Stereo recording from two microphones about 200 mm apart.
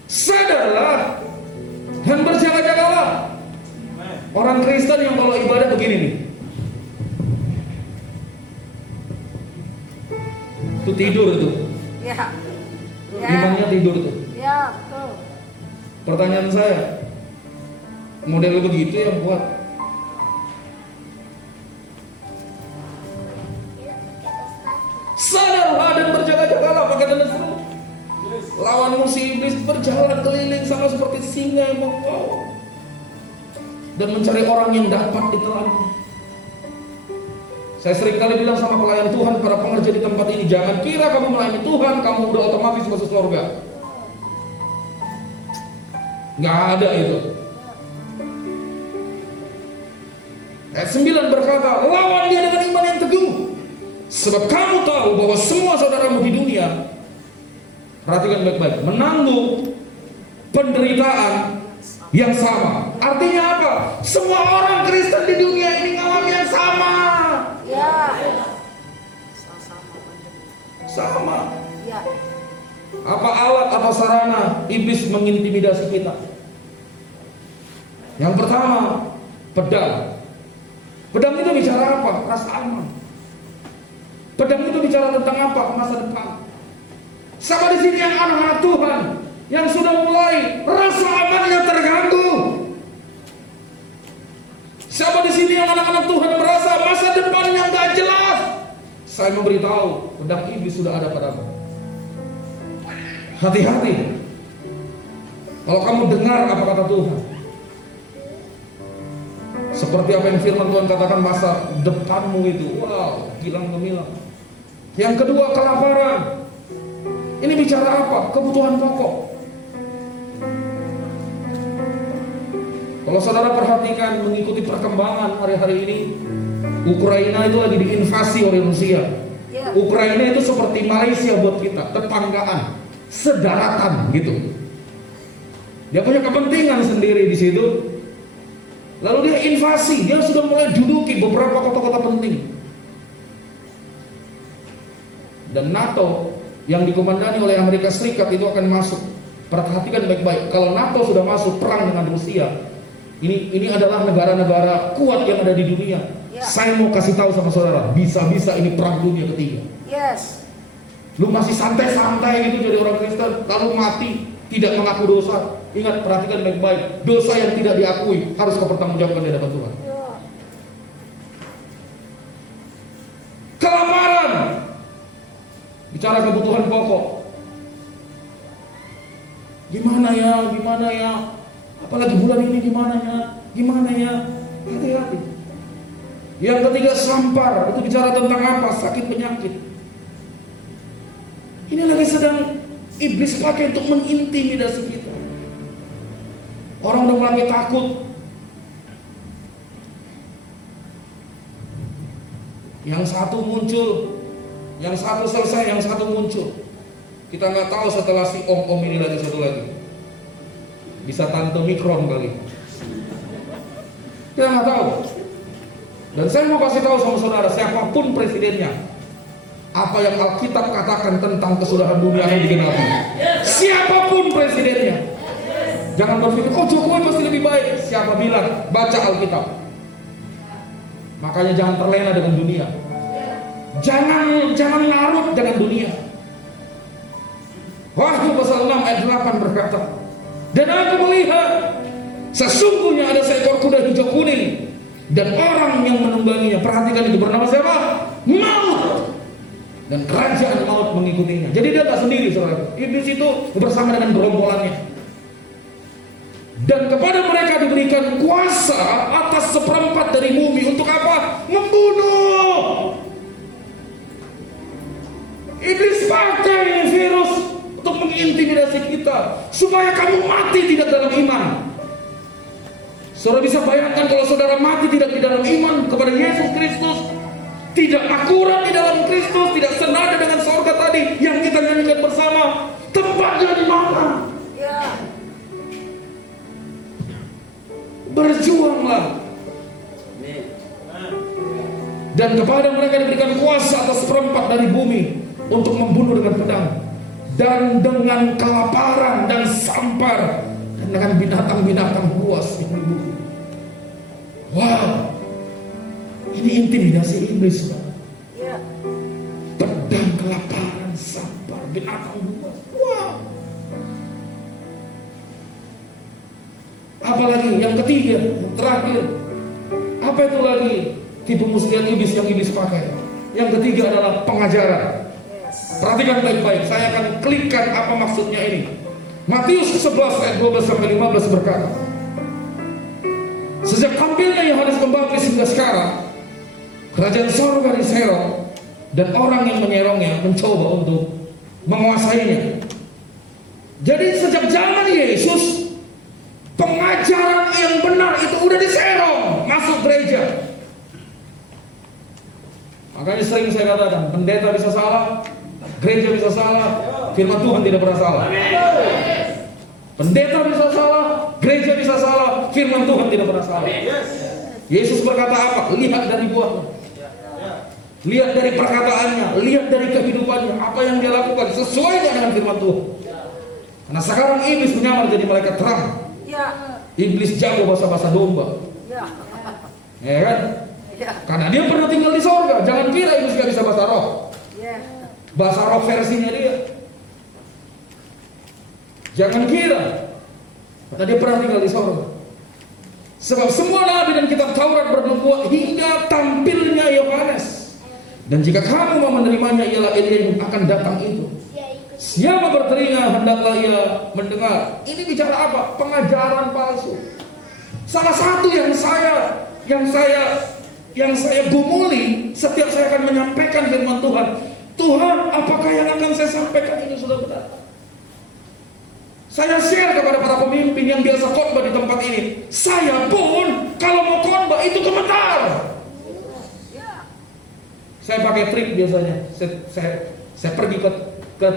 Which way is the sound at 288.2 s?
60° left (ahead or behind).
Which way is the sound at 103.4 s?
60° left (ahead or behind).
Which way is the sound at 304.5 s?
60° left (ahead or behind).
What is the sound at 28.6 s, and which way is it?
Music, 60° left (ahead or behind).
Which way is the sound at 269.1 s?
60° left (ahead or behind).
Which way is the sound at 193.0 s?
60° left (ahead or behind).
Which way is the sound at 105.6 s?
60° left (ahead or behind).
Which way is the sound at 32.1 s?
60° left (ahead or behind).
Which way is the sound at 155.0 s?
60° left (ahead or behind).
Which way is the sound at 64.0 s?
60° left (ahead or behind).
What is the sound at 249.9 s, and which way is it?
Speech, 60° left (ahead or behind).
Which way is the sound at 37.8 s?
60° left (ahead or behind).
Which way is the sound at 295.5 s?
60° left (ahead or behind).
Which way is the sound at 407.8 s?
60° left (ahead or behind).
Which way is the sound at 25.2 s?
60° left (ahead or behind).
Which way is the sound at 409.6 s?
60° left (ahead or behind).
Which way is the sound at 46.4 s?
60° left (ahead or behind).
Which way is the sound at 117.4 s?
60° left (ahead or behind).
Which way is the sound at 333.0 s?
60° left (ahead or behind).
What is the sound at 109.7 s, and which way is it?
A man's voice, 60° left (ahead or behind).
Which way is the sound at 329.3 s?
60° left (ahead or behind).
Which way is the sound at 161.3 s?
60° left (ahead or behind).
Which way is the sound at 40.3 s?
60° left (ahead or behind).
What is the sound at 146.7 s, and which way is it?
A man's voice, 60° left (ahead or behind).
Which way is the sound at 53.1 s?
60° left (ahead or behind).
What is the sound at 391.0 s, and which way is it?
A woman's voice, 60° left (ahead or behind).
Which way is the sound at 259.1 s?
60° left (ahead or behind).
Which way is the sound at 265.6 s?
60° left (ahead or behind).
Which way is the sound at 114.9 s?
60° left (ahead or behind).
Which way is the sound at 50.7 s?
60° left (ahead or behind).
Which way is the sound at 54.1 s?
60° left (ahead or behind).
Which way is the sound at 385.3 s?
60° left (ahead or behind).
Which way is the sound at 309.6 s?
60° left (ahead or behind).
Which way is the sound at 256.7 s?
60° left (ahead or behind).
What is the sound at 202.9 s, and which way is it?
A man's voice, 60° left (ahead or behind).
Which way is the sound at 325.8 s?
60° left (ahead or behind).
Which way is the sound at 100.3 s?
60° left (ahead or behind).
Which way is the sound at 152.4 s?
65° left (ahead or behind).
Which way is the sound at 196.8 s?
60° left (ahead or behind).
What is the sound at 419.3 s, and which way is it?
A man's voice, 60° left (ahead or behind).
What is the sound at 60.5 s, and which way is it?
A man's voice, 60° left (ahead or behind).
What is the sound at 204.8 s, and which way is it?
A man's voice, 60° left (ahead or behind).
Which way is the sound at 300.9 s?
60° left (ahead or behind).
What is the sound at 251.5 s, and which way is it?
Speech, 60° left (ahead or behind).